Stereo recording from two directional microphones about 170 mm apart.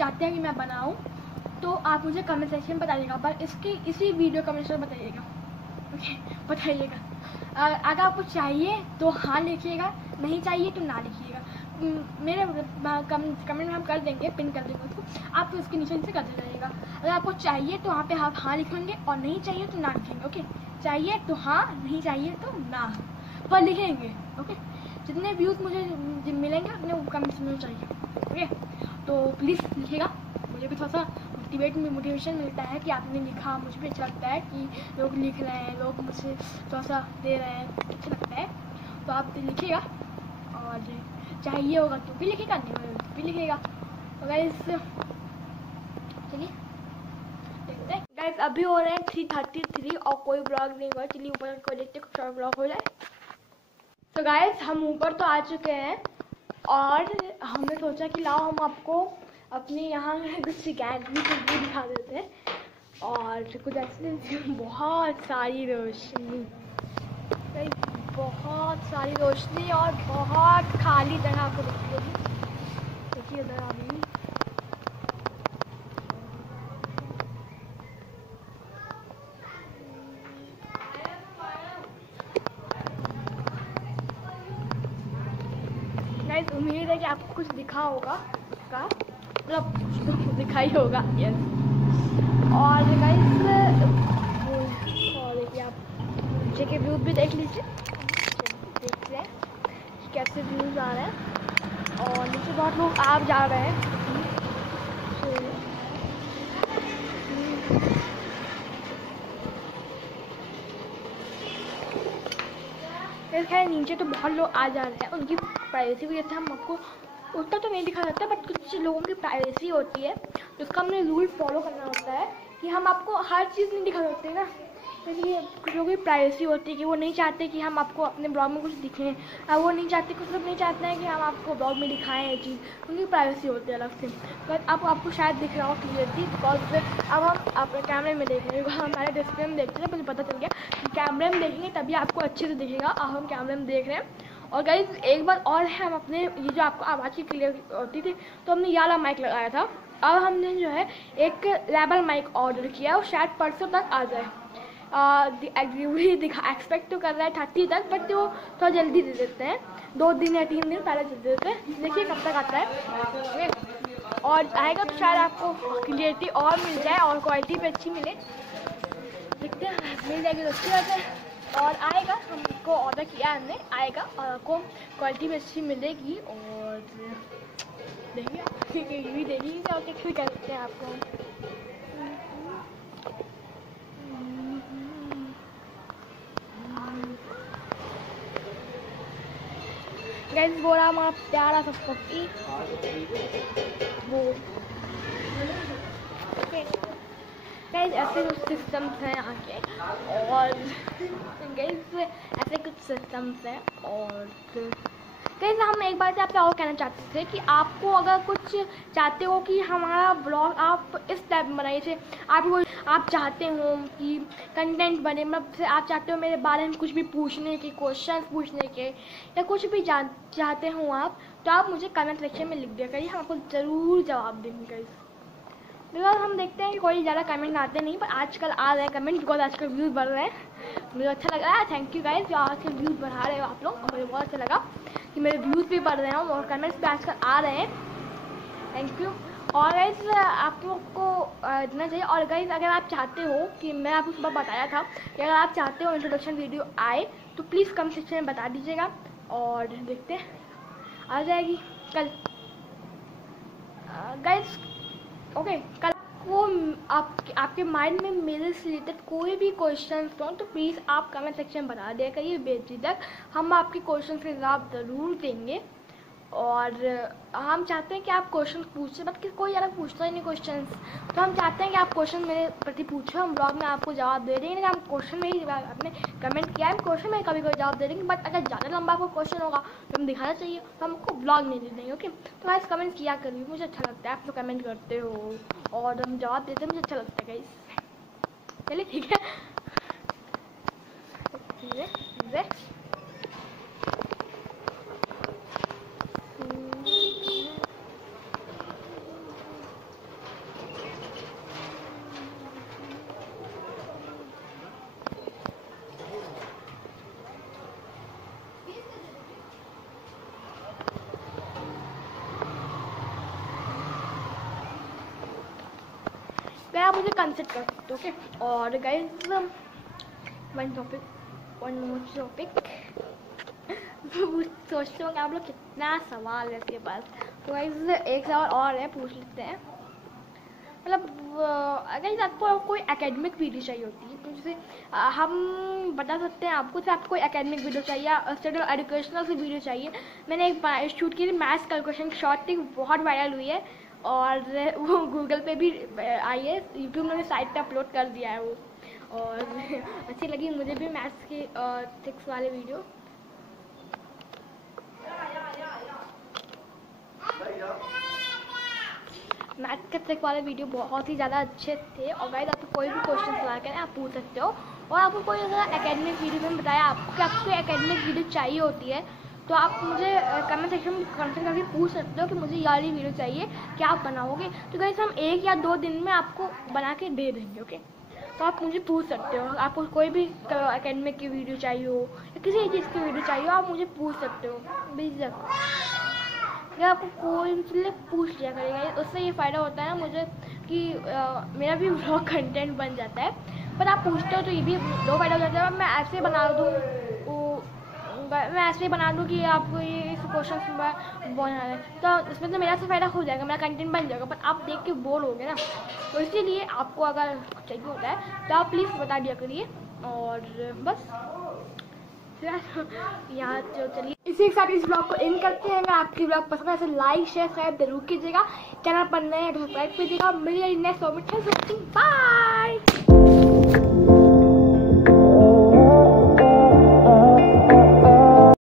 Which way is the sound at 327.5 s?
15° right (ahead or behind).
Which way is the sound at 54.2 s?
Centre (ahead or behind).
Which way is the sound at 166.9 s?
Centre (ahead or behind).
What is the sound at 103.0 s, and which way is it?
Speech, 5° left (ahead or behind).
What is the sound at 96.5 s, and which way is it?
Speech, 10° left (ahead or behind).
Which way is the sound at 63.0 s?
Centre (ahead or behind).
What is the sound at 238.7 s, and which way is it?
A woman's voice, 5° right (ahead or behind).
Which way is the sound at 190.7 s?
20° left (ahead or behind).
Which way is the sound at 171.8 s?
Centre (ahead or behind).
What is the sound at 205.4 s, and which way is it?
A woman's voice, 5° right (ahead or behind).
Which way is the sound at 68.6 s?
5° left (ahead or behind).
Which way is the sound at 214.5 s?
5° right (ahead or behind).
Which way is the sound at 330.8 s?
Centre (ahead or behind).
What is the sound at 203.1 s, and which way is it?
A woman's voice, centre (ahead or behind).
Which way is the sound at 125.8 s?
Centre (ahead or behind).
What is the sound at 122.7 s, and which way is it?
A woman's voice, 10° right (ahead or behind).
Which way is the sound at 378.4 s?
5° left (ahead or behind).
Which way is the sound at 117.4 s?
Centre (ahead or behind).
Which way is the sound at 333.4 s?
5° right (ahead or behind).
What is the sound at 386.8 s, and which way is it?
A woman's voice, 5° left (ahead or behind).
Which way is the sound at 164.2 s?
5° left (ahead or behind).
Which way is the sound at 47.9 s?
Centre (ahead or behind).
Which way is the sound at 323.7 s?
10° left (ahead or behind).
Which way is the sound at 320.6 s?
5° left (ahead or behind).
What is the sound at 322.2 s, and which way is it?
A woman's voice, 5° left (ahead or behind).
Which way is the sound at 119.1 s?
5° left (ahead or behind).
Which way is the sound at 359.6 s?
10° left (ahead or behind).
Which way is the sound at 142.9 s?
Centre (ahead or behind).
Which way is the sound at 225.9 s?
10° left (ahead or behind).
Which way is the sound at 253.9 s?
5° right (ahead or behind).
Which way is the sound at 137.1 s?
5° right (ahead or behind).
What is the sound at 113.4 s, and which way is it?
Speech, 5° left (ahead or behind).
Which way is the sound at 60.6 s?
5° left (ahead or behind).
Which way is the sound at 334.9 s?
5° right (ahead or behind).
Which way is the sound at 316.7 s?
5° left (ahead or behind).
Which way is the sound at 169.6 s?
5° left (ahead or behind).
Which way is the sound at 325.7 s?
Centre (ahead or behind).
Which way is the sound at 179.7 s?
25° right (ahead or behind).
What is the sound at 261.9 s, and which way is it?
A woman's voice, centre (ahead or behind).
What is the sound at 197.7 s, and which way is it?
A woman's voice, 5° left (ahead or behind).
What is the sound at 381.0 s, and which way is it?
A woman's voice, centre (ahead or behind).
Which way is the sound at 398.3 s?
Centre (ahead or behind).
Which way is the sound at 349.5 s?
5° right (ahead or behind).